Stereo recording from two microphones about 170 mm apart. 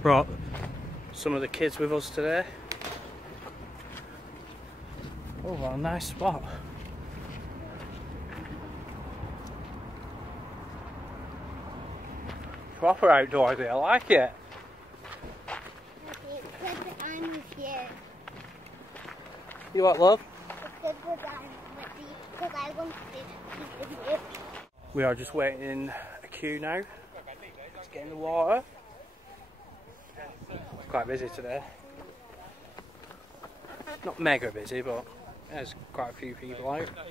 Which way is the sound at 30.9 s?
5° right (ahead or behind).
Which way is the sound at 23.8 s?
10° right (ahead or behind).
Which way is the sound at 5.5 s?
Centre (ahead or behind).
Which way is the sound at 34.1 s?
Centre (ahead or behind).